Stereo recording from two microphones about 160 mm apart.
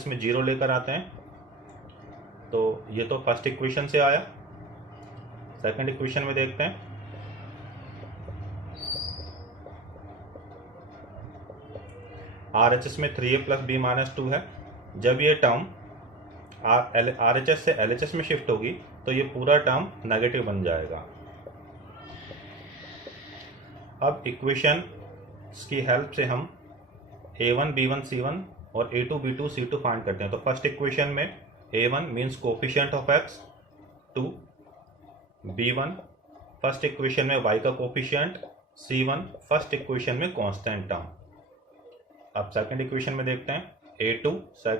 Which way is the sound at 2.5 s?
60° right (ahead or behind).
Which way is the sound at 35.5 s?
50° right (ahead or behind).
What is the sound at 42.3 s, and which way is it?
Speech, 45° right (ahead or behind).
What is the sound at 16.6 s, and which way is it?
Speech, 50° right (ahead or behind).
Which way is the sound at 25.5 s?
50° right (ahead or behind).